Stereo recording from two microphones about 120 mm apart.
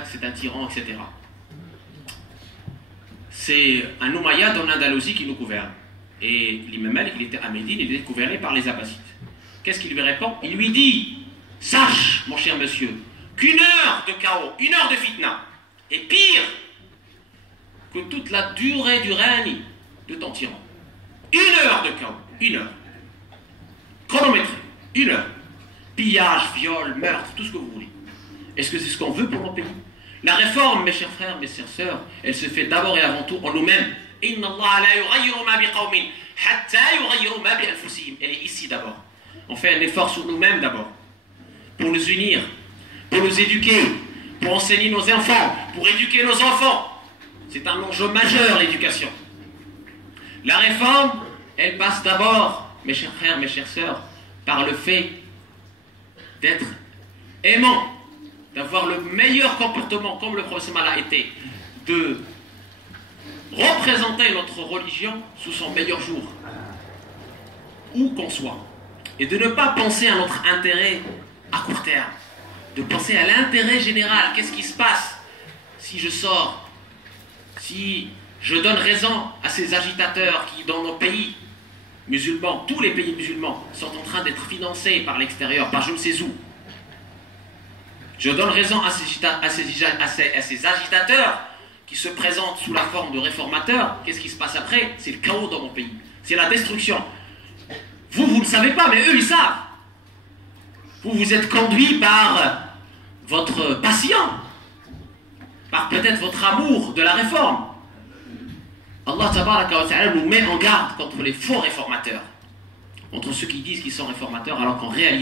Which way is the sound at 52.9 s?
70° left (ahead or behind).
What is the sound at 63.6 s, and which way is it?
Speech, 90° left.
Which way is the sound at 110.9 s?
55° left (ahead or behind).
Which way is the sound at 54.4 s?
85° left.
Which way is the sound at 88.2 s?
75° left (ahead or behind).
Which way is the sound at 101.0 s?
80° left.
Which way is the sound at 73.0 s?
65° left (ahead or behind).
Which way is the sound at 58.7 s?
70° left (ahead or behind).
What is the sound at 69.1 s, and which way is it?
A man's voice, 75° left (ahead or behind).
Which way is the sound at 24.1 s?
65° left (ahead or behind).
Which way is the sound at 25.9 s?
70° left (ahead or behind).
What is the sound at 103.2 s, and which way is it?
A man's voice, 50° left (ahead or behind).